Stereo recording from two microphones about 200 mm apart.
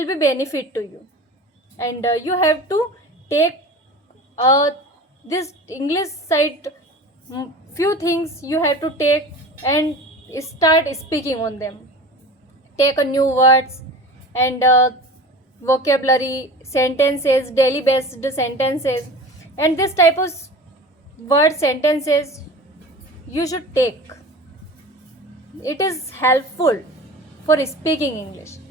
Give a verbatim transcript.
will be benefit to you, and uh, you have to take uh, this English side few things you have to take and start speaking on them. Take a new words and uh, vocabulary, sentences, daily based sentences, and this type of word sentences you should take. It is helpful for speaking English.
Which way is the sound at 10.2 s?
15° left (ahead or behind).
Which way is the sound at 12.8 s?
15° left (ahead or behind).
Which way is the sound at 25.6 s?
15° left (ahead or behind).